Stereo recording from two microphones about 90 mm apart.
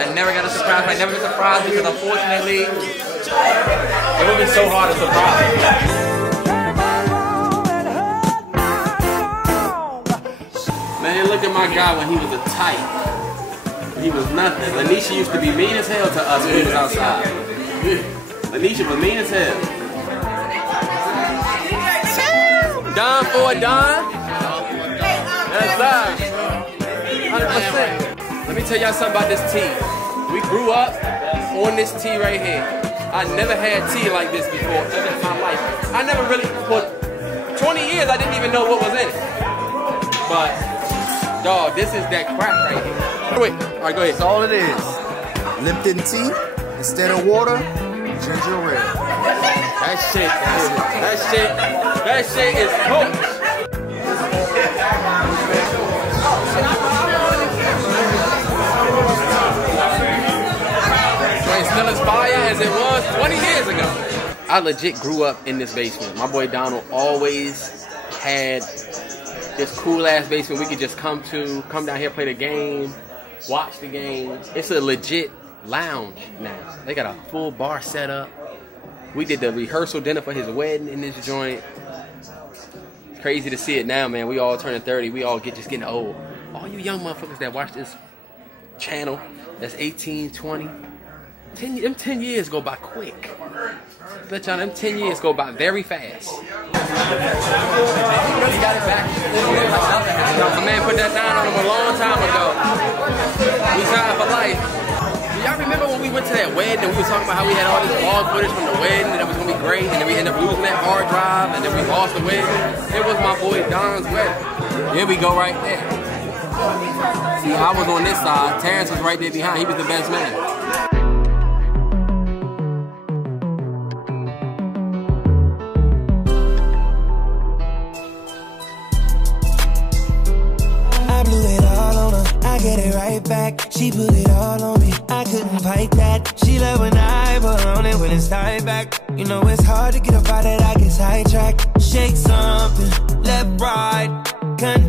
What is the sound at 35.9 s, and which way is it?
Speech, 5° left (ahead or behind).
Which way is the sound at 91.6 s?
15° left (ahead or behind).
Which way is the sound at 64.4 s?
5° left (ahead or behind).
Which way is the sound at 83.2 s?
5° left (ahead or behind).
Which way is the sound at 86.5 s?
5° left (ahead or behind).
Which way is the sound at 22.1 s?
5° right (ahead or behind).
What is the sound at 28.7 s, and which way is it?
Speech, centre (ahead or behind).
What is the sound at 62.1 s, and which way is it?
Music, centre (ahead or behind).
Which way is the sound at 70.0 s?
10° left (ahead or behind).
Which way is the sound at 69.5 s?
25° left (ahead or behind).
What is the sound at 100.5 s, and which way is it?
Speech, 5° left (ahead or behind).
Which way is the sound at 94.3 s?
5° left (ahead or behind).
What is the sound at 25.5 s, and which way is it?
Music, 5° left (ahead or behind).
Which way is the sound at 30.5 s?
Centre (ahead or behind).